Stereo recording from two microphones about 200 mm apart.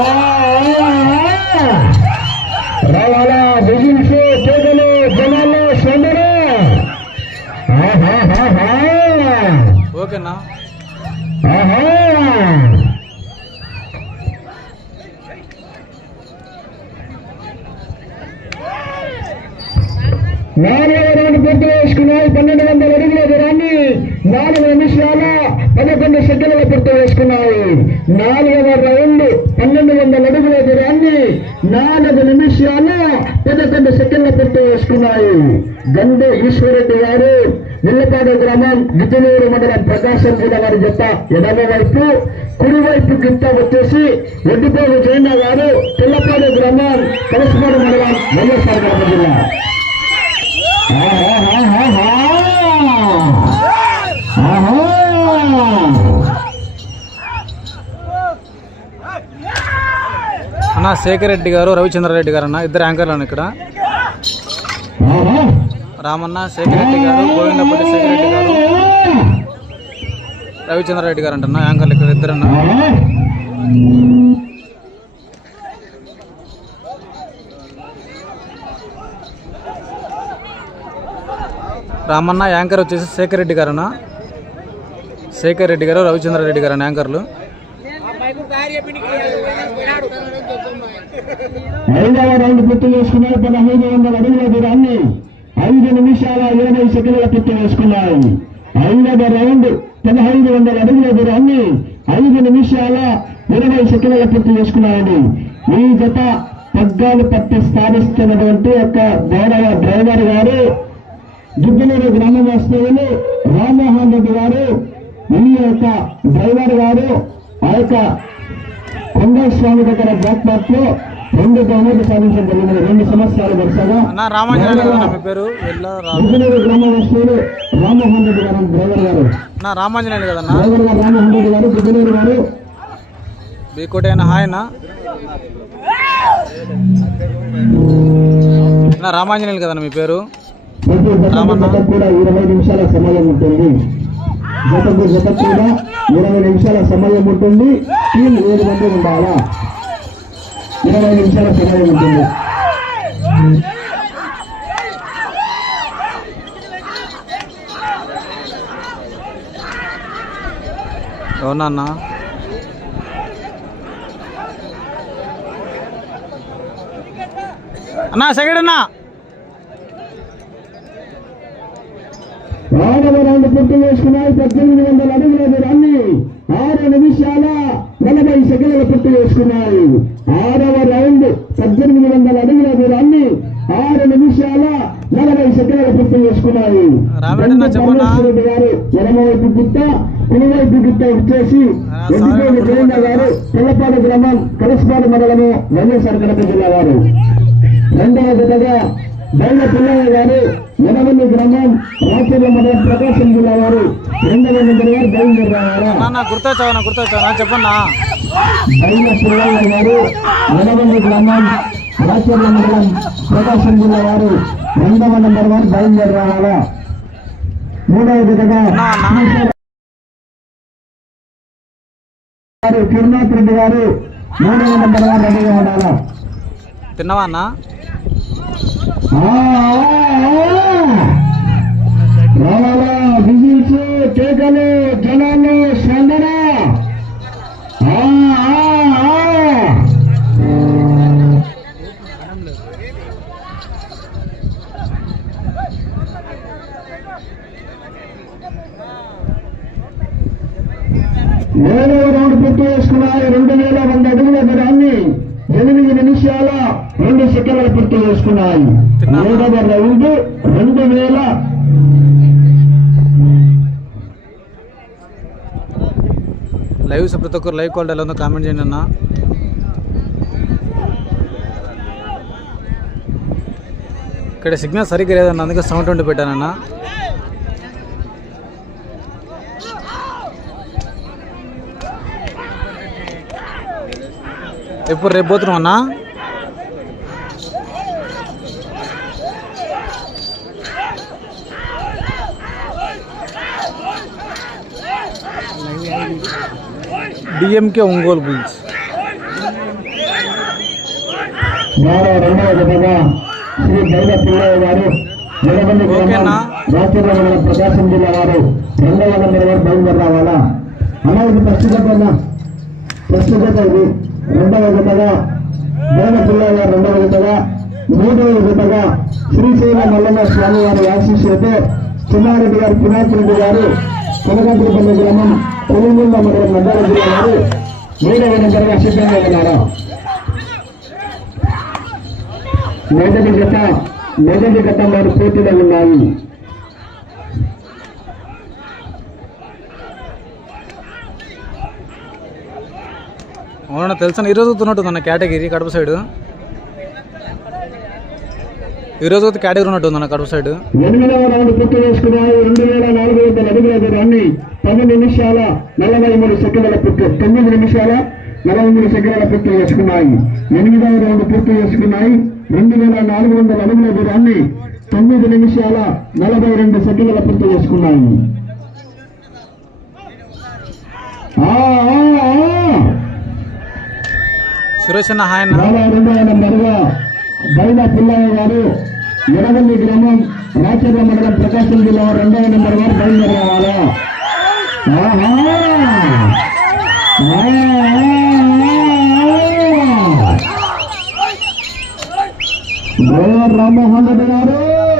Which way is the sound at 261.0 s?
40° right (ahead or behind).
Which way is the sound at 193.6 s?
50° left (ahead or behind).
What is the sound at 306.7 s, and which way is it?
A man's voice, 40° right (ahead or behind).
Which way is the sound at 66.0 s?
Centre (ahead or behind).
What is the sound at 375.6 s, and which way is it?
A man's voice, 40° left (ahead or behind).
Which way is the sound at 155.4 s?
20° right (ahead or behind).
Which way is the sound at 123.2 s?
35° right (ahead or behind).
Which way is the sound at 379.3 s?
40° left (ahead or behind).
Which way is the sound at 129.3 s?
Centre (ahead or behind).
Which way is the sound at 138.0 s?
40° right (ahead or behind).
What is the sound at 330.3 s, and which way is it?
Basketball bounce, 60° right (ahead or behind).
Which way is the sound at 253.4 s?
40° right (ahead or behind).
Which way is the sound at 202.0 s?
30° left (ahead or behind).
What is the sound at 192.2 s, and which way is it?
A man's voice, centre (ahead or behind).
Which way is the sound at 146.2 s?
35° right (ahead or behind).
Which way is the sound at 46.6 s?
55° left (ahead or behind).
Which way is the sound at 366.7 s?
45° left (ahead or behind).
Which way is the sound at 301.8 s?
45° right (ahead or behind).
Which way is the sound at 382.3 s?
50° left (ahead or behind).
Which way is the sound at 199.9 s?
55° left (ahead or behind).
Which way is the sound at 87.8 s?
60° right (ahead or behind).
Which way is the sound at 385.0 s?
55° left (ahead or behind).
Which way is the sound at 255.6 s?
45° right (ahead or behind).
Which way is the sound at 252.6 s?
25° right (ahead or behind).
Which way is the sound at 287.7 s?
Centre (ahead or behind).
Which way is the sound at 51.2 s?
55° left (ahead or behind).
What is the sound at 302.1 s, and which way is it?
A man's voice, 40° right (ahead or behind).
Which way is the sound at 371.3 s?
40° left (ahead or behind).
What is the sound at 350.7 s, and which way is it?
A man's voice, 45° left (ahead or behind).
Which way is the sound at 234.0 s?
45° right (ahead or behind).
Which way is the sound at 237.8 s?
45° right (ahead or behind).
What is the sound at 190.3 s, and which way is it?
A man's voice, 45° left (ahead or behind).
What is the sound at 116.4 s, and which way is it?
A man's voice, 35° right (ahead or behind).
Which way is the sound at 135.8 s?
10° right (ahead or behind).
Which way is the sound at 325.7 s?
5° right (ahead or behind).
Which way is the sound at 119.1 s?
35° right (ahead or behind).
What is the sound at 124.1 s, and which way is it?
Speech, centre (ahead or behind).